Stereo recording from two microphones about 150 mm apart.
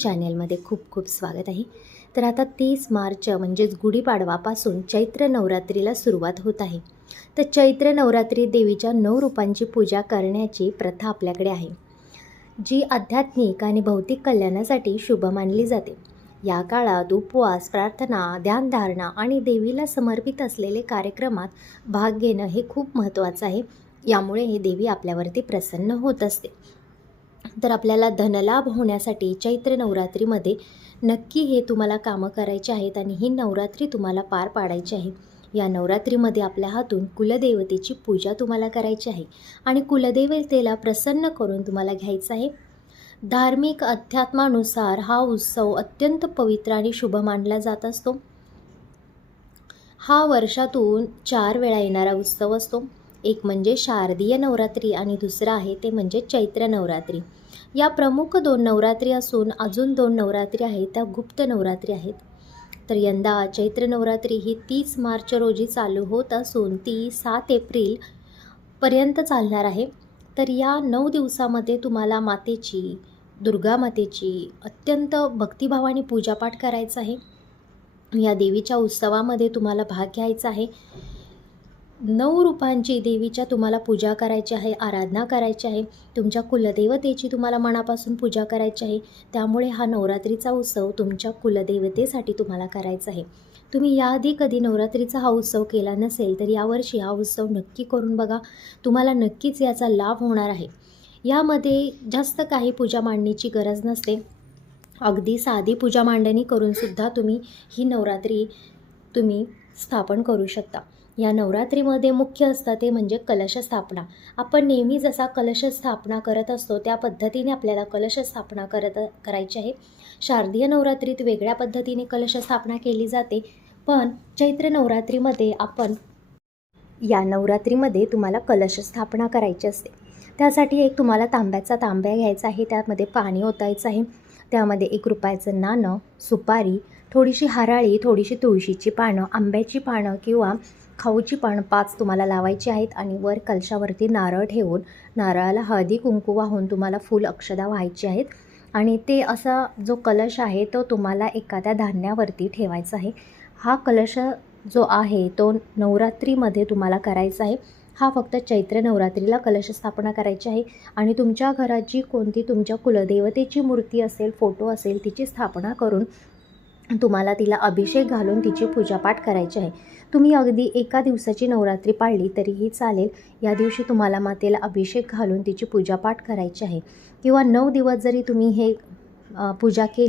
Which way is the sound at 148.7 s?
10° left (ahead or behind).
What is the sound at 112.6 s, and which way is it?
A woman's voice, 30° left (ahead or behind).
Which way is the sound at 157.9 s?
20° left (ahead or behind).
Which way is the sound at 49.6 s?
30° left (ahead or behind).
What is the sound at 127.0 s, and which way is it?
A woman's voice, 10° left (ahead or behind).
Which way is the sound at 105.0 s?
35° left (ahead or behind).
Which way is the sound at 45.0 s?
30° left (ahead or behind).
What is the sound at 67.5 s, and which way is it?
A woman's voice, 30° left (ahead or behind).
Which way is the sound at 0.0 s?
20° left (ahead or behind).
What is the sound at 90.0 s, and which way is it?
A woman's voice, 35° left (ahead or behind).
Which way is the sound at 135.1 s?
20° left (ahead or behind).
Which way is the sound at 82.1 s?
35° left (ahead or behind).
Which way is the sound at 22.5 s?
15° left (ahead or behind).